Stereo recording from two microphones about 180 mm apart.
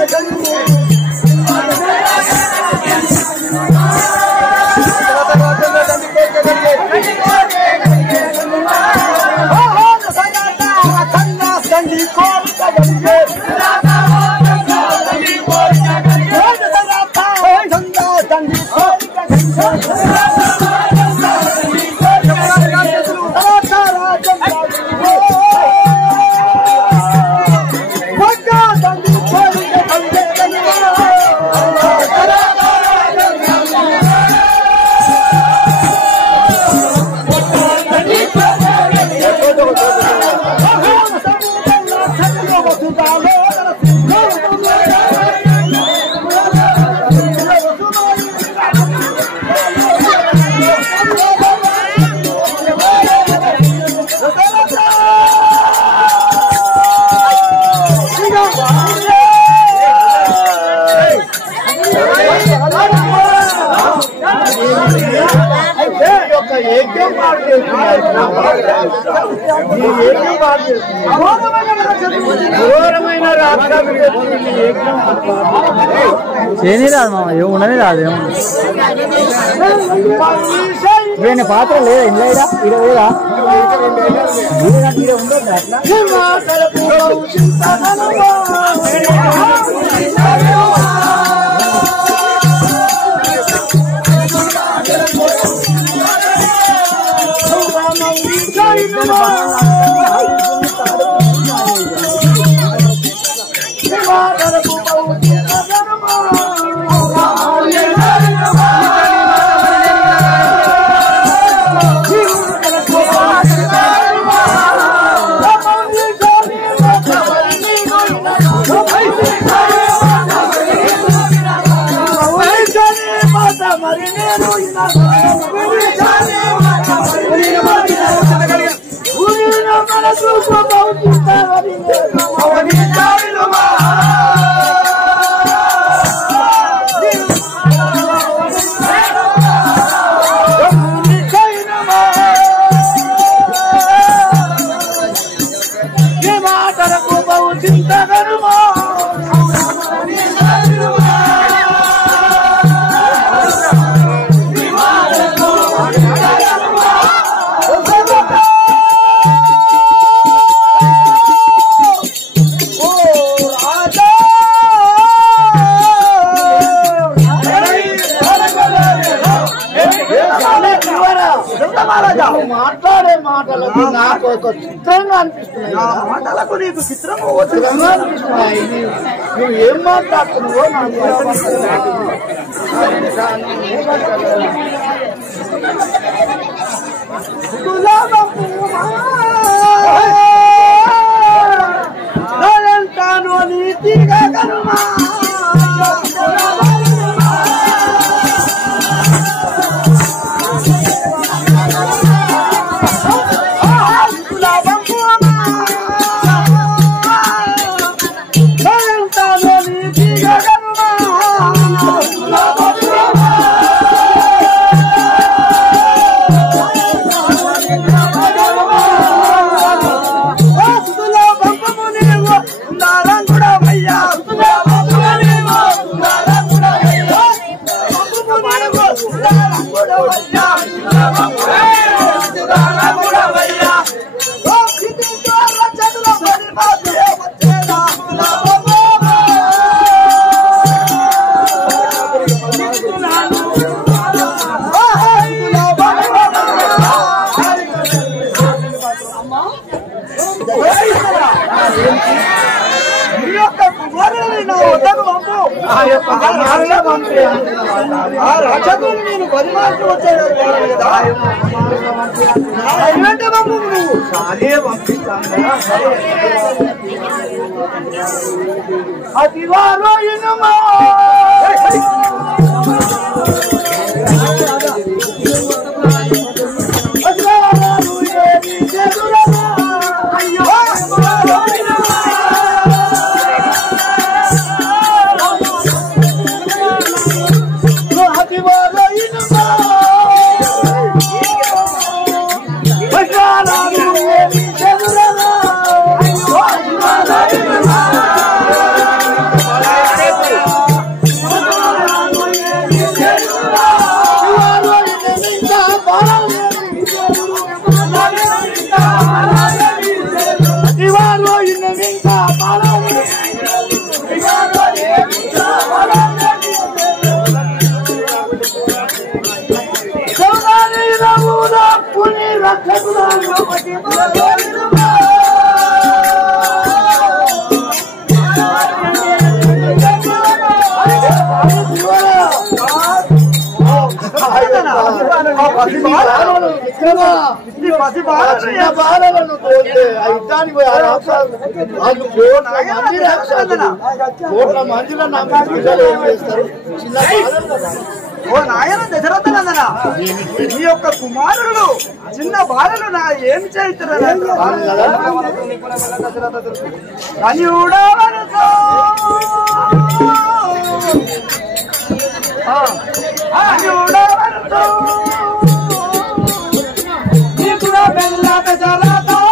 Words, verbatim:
చేయని రాదు మామ ఏ ఉండనే రాదు ఏమైనా పాత్ర లేదా ఇంట్లో ఇక్కడ లేదా ఉండదు అట్లా మాట్లాడే మాటలకు నాకు ఒక చిత్రంగా అనిపిస్తున్నాయి మాటలకు నీకు చిత్రంగా అనిపిస్తున్నాయి నువ్వు ఏం మాట్లాడుతున్నావో నాకు కుమారుడు చిన్న బాలలు నా ఏమి చేస్తారు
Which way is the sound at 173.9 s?
25° left (ahead or behind).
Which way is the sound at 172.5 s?
25° left (ahead or behind).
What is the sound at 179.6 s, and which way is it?
A man's voice, 20° left (ahead or behind).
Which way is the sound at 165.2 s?
5° right (ahead or behind).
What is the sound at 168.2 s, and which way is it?
Music, 20° right (ahead or behind).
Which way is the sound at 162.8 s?
15° right (ahead or behind).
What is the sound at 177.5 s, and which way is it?
A man's voice, 20° left (ahead or behind).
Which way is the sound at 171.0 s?
15° left (ahead or behind).